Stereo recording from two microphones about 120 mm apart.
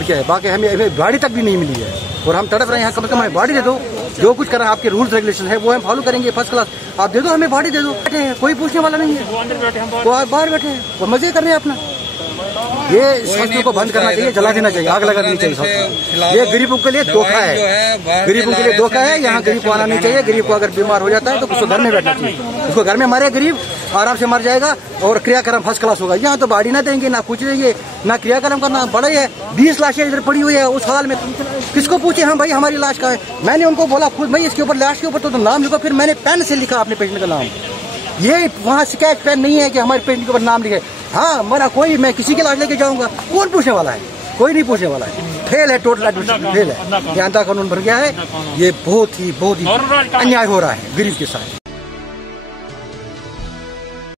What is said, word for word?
क्या है बाकी हमें हमें गाड़ी तक भी नहीं मिली है और हम तड़प रहे हैं। कम से कम हमें गाड़ी दे दो, जो कुछ कर रहे हैं आपके रूल्स रेगुलेशन है वो हम फॉलो करेंगे फर्स्ट क्लास। आप दे दो हमें गाड़ी दे दो, बैठे हैं कोई पूछने वाला नहीं है, वो आप बाहर बैठे हैं वो मजे कर रहे हैं अपना। ये शस्त्रों को बंद करना चाहिए, जला देना चाहिए, आग लगा देनी चाहिए। ये गरीबों के लिए धोखा है, गरीबों के लिए धोखा है। यहाँ गरीब को आना नहीं चाहिए। गरीब को अगर बीमार हो जाता है तो उसको घर में बैठना चाहिए, उसको घर में मरे गरीब आराम से मर जाएगा और क्रियाक्रम फर्स्ट क्लास होगा। यहाँ तो बाड़ी ना देंगे, ना कुछ देंगे, ना क्रियाक्रम करना। बड़े है बीस लाशें इधर पड़ी हुई है उस हाल में, किसको पूछे हम भाई हमारी लाश का है। मैंने उनको बोला खुद भाई इसके ऊपर लाश के ऊपर तो, तो नाम लिखो। फिर मैंने पेन से लिखा अपने पेशेंट का नाम। ये वहाँ स्केच पेन नहीं है कि हमारे पेशेंट के ऊपर नाम लिखे। हाँ मरा कोई मैं किसी की लाश लेके जाऊंगा, कौन पूछने वाला है? कोई नहीं पूछने वाला है। फेल है, टोटल एडमिनिस्ट्रेशन फेल है। ये अंधा कानून बन गया है। ये बहुत ही बहुत ही अन्याय हो रहा है गरीब के साथ।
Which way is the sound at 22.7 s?
15° right (ahead or behind).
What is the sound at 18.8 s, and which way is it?
Speech, 10° right (ahead or behind).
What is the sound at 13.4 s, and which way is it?
Speech, 5° right (ahead or behind).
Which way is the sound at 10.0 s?
10° right (ahead or behind).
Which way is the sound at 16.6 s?
15° right (ahead or behind).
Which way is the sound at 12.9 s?
20° right (ahead or behind).